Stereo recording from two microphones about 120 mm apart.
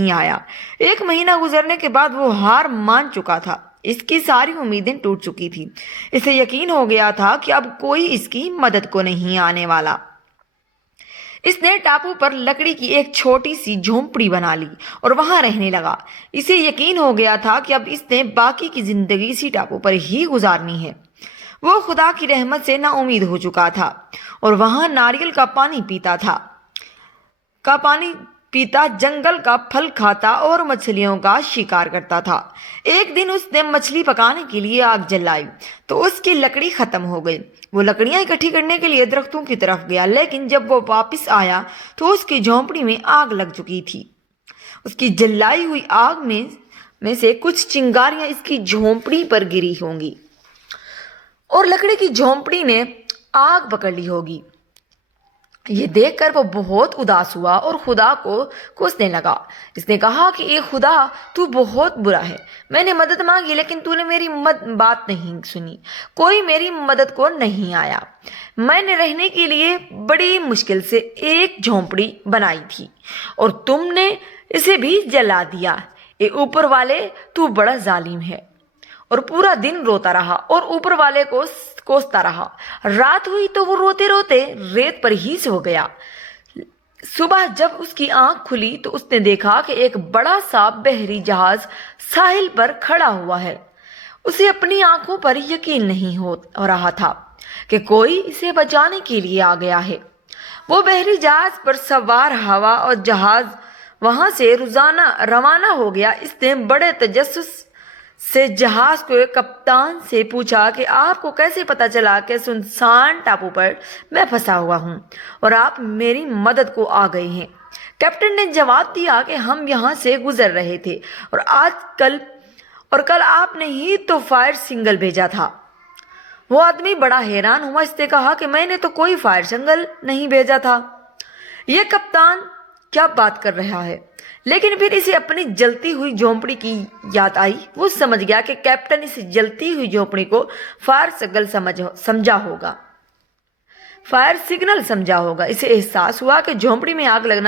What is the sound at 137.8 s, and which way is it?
A woman's voice, 15° right (ahead or behind).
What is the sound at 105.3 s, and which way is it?
A woman's voice, 20° right (ahead or behind).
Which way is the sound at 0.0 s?
25° right (ahead or behind).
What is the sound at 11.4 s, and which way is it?
A woman's voice, 20° right (ahead or behind).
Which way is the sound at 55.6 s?
25° right (ahead or behind).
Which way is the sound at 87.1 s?
20° right (ahead or behind).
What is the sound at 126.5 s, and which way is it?
A woman's voice, 15° right (ahead or behind).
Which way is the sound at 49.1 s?
20° right (ahead or behind).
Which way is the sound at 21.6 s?
20° right (ahead or behind).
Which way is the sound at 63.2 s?
25° right (ahead or behind).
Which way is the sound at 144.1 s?
20° right (ahead or behind).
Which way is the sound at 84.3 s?
20° right (ahead or behind).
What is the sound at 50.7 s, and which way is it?
A woman's voice, 35° right (ahead or behind).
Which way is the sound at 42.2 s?
20° right (ahead or behind).